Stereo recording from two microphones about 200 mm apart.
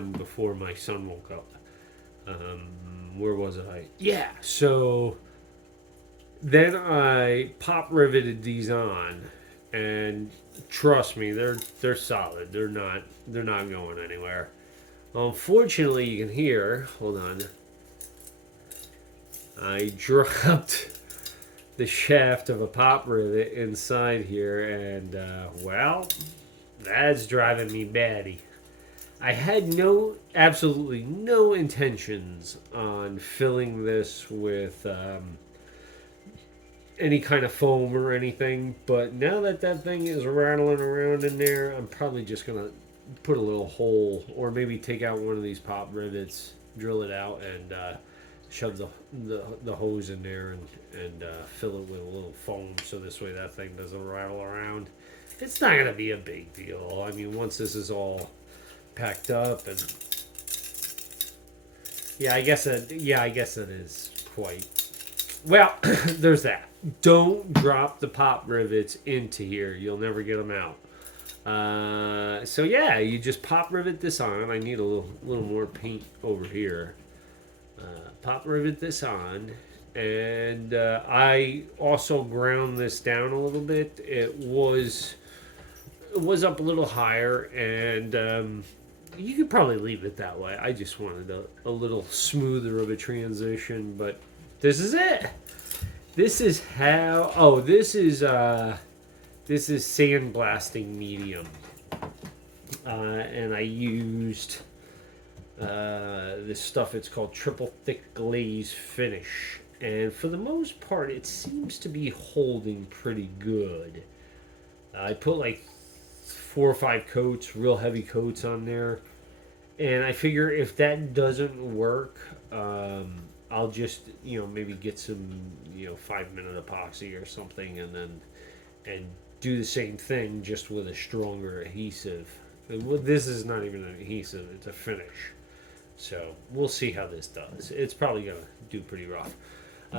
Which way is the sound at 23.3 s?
60° right (ahead or behind).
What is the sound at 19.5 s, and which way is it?
Speech, 55° right (ahead or behind).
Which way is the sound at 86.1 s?
60° right (ahead or behind).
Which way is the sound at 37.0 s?
55° right (ahead or behind).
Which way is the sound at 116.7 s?
55° right (ahead or behind).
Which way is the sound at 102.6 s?
50° right (ahead or behind).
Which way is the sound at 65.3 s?
55° right (ahead or behind).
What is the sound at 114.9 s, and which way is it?
Speech, 55° right (ahead or behind).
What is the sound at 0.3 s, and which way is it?
Speech, 60° right (ahead or behind).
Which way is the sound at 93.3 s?
60° right (ahead or behind).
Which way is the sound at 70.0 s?
60° right (ahead or behind).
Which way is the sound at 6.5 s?
60° right (ahead or behind).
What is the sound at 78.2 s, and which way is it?
Speech, 60° right (ahead or behind).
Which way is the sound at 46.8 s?
60° right (ahead or behind).